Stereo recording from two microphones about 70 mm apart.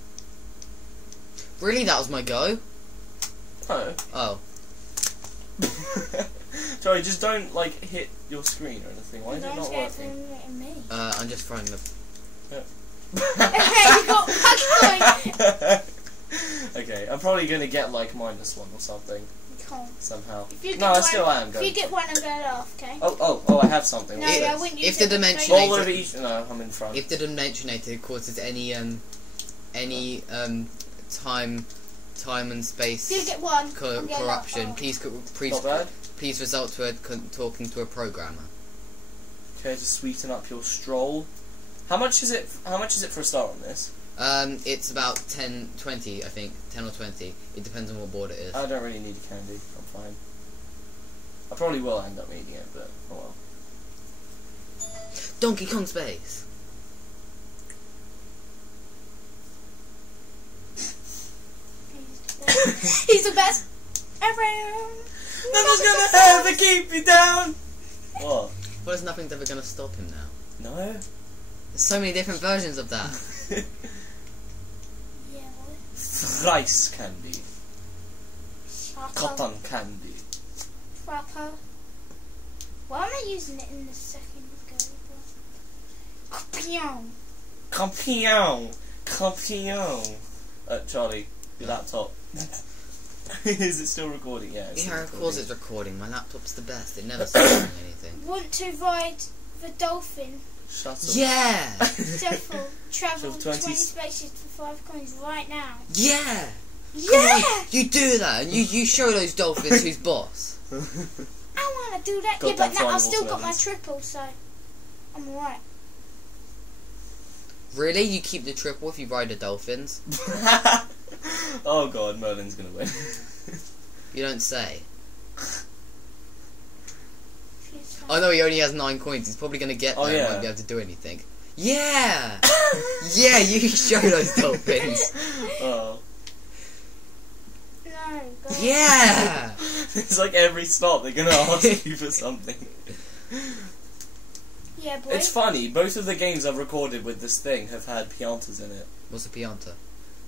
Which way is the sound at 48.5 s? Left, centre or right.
Left.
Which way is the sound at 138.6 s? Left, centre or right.
Centre.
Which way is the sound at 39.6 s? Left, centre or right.
Left.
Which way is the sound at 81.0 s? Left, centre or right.
Centre.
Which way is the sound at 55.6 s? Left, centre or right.
Centre.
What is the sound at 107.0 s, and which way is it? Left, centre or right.
A woman's voice, centre.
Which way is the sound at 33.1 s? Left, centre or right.
Left.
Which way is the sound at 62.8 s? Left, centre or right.
Centre.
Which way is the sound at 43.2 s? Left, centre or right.
Left.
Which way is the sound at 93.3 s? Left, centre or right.
Left.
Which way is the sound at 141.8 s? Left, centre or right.
Left.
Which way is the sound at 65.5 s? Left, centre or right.
Left.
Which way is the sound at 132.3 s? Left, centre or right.
Left.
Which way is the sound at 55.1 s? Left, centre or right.
Centre.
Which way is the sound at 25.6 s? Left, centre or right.
Left.